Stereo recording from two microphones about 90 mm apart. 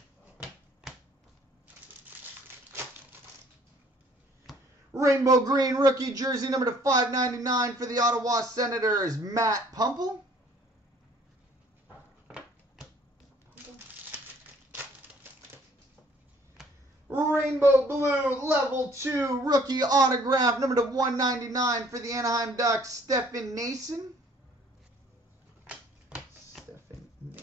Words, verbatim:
Rainbow green rookie jersey number to five ninety-nine for the Ottawa Senators, Matt Puempel. Rainbow blue level two rookie autograph number to one ninety-nine for the Anaheim Ducks, Stefan Noesen.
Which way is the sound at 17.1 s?
25° right (ahead or behind).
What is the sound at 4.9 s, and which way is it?
A man's voice, 35° right (ahead or behind).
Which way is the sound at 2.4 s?
25° right (ahead or behind).